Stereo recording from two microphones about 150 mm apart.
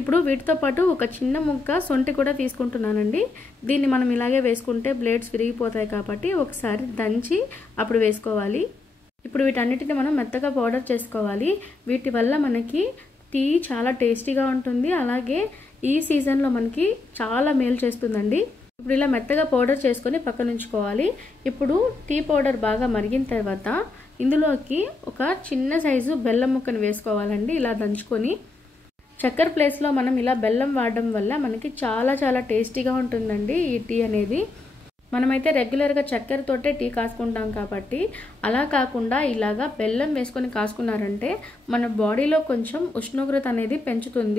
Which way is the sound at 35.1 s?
10° left (ahead or behind).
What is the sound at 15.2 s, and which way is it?
A woman's voice, 50° right (ahead or behind).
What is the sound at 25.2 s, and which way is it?
A woman's voice, 10° left (ahead or behind).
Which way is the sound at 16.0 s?
10° left (ahead or behind).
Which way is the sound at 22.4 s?
10° left (ahead or behind).